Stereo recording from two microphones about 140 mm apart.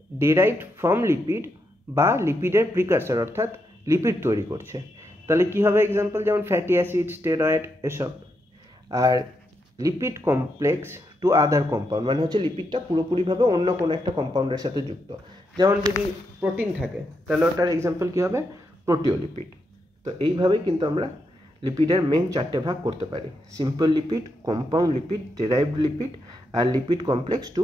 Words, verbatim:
derived from lipid বা লিপিডের প্রিকারসর অর্থাৎ lipid তৈরি করছে। তাহলে কি হবে এক্সাম্পল, যেমন ফ্যাটি অ্যাসিড, স্টেরয়েড এসব। আর lipid complex to other compound মানে হচ্ছে লিপিডটা পুরোপুরিভাবে অন্য কোনো একটা কম্পাউন্ডের সাথে যুক্ত। যেমন যদি প্রোটিন থাকে তাহলে ওটার এক্সাম্পল কী হবে, প্রোটিওলিপিড। তো এইভাবেই কিন্তু আমরা লিপিডের মেন চারটে ভাগ করতে পারি, simple lipid, compound lipid, ডেরাইভড lipid আর লিপিড কমপ্লেক্স টু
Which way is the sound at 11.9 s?
35° right (ahead or behind).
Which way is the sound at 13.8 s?
35° right (ahead or behind).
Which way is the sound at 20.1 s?
35° right (ahead or behind).